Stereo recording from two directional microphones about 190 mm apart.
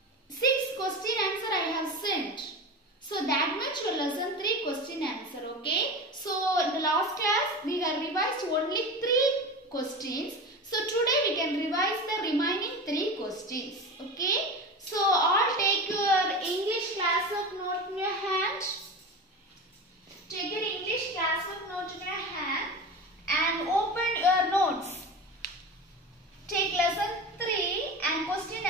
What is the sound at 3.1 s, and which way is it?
Hands, 25° left (ahead or behind).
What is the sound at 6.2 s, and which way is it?
A woman's voice, 20° left (ahead or behind).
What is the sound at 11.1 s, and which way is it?
A woman's voice, 20° left (ahead or behind).